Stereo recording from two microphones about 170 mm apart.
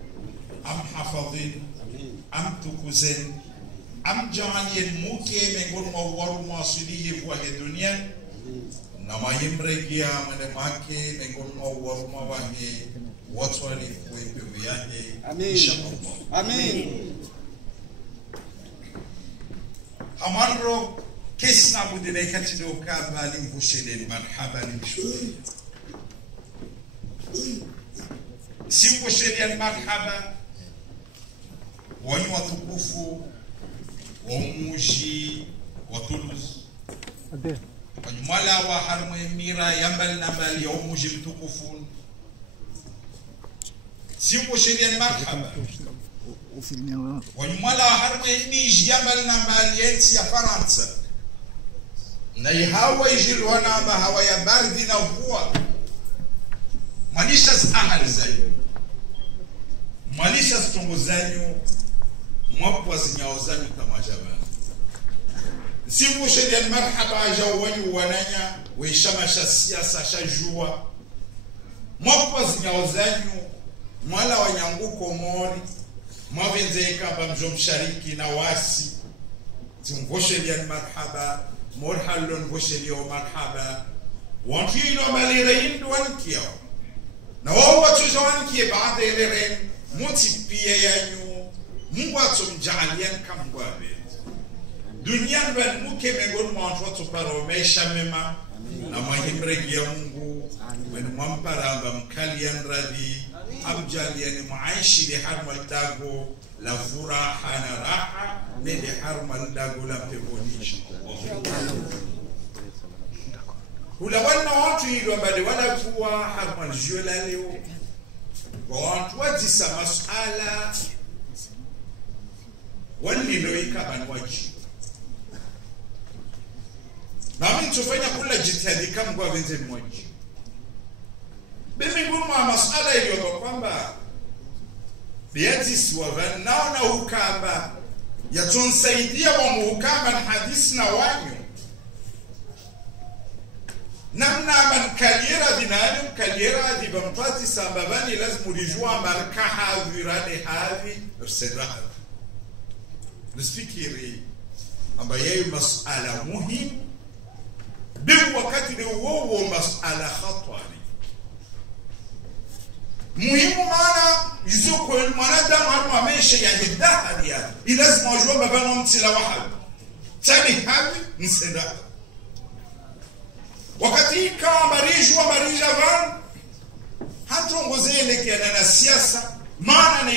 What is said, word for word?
am hafadhin, am tukuzen, am jalie muke mengon mawaru masili wa dunia, nama imregia menemake mengon mawaru mawahe, watwari wepe yake. Amin. Amin. Amarro kesna budine katino kabali mvushele marhaba nimshukuru. Simvushele marhaba wanyu watukufu wamuji wa Toulouse. Wanyumala wa harmu emira yambal nambal ya wamuji mtukufu. Simvushele marhaba wanyumala wa harmu emiji yambal nambal yensi ya Faransa. Na ihawa ijilwana amba hawa ya bardi na mvua. Malishas ahal zanyu, malishas tongo zanyu, mwapwa zinyao zanyu kama jabani. Simu shedian marhaba aja wanyu wananya, weishamasha siyasa shajua. Mwapwa zinyao zanyu, mwala wanyanguko mori, mwavenze kamba mjomshariki na wasi. Simu shedian marhaba, morhalon voshelio marhaba. Wantino malirein wankiao. Na wao tujawankie baada ile ren mutipia yanyu Mungu atumjalian kamgwabe dunia ban muke mengon mwanzo paromesha mema na mahimregia Mungu wen mwampara mkalian radhi amjalian muaishi li harmal dago la furaha na raha ne li harmal dago la pevonisha hula wana watu hilo mbali wala kuwa harmal juela leo watu wajisa masala wali loika banwaji na mimi tufanya kula jitihadi kama kwa wenze mmoja mimi ngoma masala hiyo kwamba biatis wa nao na ukamba yatunsaidia wa muhukama hadisi na wanyo namna man kaliera dinani kaliera di bampati sambabani lazim lijua marka hadhirani hadhi irsidaha nisifikiri amba yayo masala muhim bin wakati ni uwo masala khatwani muhimu maana yizoko mwanadamu hano amesha yahidaha ya lazim wajua babano mtila wahad tani hadhi irsidaha wakati kama mariju wa marija van hatongoze ile kiana na siasa maana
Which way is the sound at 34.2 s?
40° left (ahead or behind).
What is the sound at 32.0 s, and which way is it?
A man's voice, 20° left (ahead or behind).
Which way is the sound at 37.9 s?
35° left (ahead or behind).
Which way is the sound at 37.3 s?
15° left (ahead or behind).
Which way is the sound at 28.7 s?
5° left (ahead or behind).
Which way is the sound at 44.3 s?
40° left (ahead or behind).